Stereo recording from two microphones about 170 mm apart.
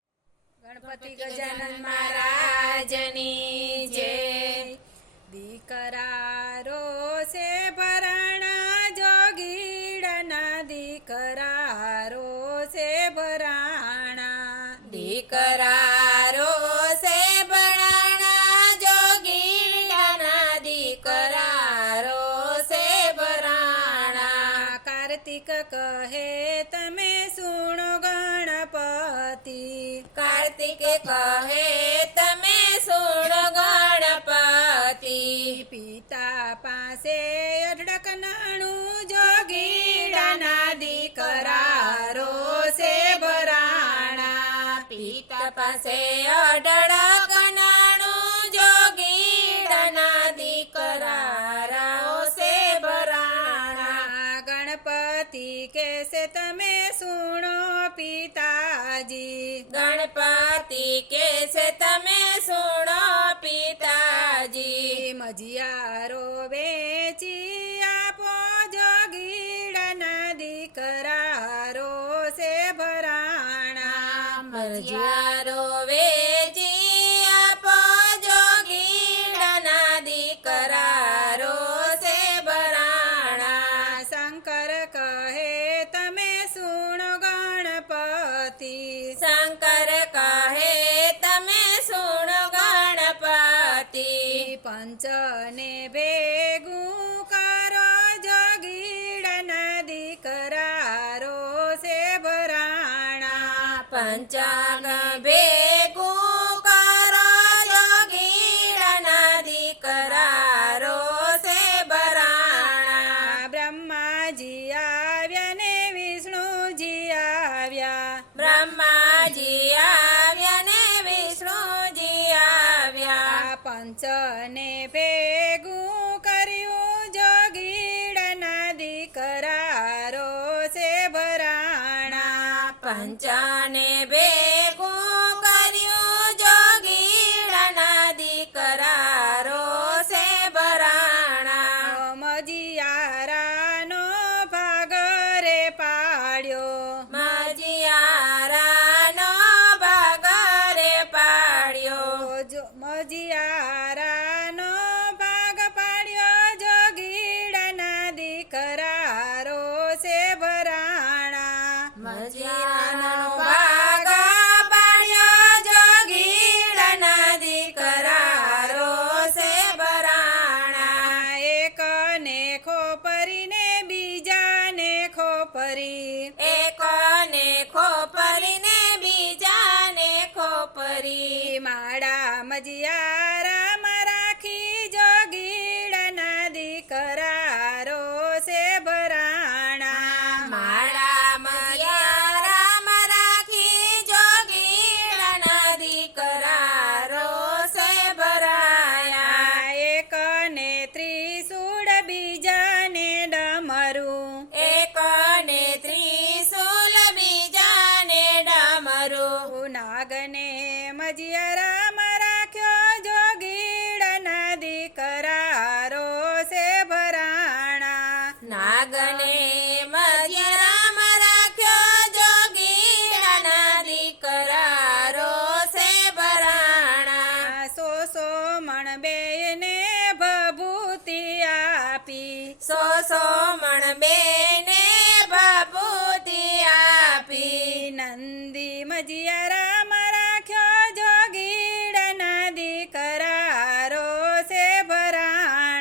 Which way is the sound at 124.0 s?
60° right (ahead or behind).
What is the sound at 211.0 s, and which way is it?
Music, 55° right (ahead or behind).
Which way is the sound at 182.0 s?
55° right (ahead or behind).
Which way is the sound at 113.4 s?
55° right (ahead or behind).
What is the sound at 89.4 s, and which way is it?
Music, 25° right (ahead or behind).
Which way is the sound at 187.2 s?
55° right (ahead or behind).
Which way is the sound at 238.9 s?
50° right (ahead or behind).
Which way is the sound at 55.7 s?
60° right (ahead or behind).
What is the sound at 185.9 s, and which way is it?
Music, 55° right (ahead or behind).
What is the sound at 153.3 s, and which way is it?
Music, 55° right (ahead or behind).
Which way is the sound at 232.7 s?
20° right (ahead or behind).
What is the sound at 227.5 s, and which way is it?
Music, 55° right (ahead or behind).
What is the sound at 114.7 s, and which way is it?
Female singing, 55° right (ahead or behind).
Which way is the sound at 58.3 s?
60° right (ahead or behind).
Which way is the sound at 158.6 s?
55° right (ahead or behind).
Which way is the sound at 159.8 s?
55° right (ahead or behind).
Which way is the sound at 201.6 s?
55° right (ahead or behind).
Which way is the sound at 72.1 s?
55° right (ahead or behind).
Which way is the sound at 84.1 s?
60° right (ahead or behind).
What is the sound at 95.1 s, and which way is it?
Music, 60° right (ahead or behind).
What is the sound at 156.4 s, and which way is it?
Music, 55° right (ahead or behind).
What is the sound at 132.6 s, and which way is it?
Mantra, 20° right (ahead or behind).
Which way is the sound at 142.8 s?
55° right (ahead or behind).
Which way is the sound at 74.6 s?
20° right (ahead or behind).